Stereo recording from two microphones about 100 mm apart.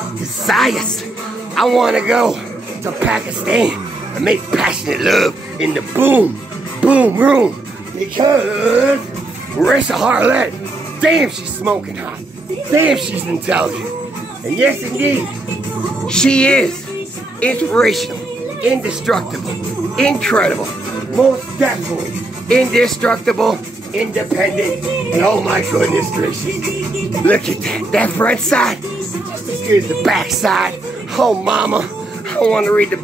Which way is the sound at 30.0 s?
Centre (ahead or behind).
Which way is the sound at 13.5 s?
10° right (ahead or behind).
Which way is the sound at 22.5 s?
5° left (ahead or behind).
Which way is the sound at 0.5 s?
Centre (ahead or behind).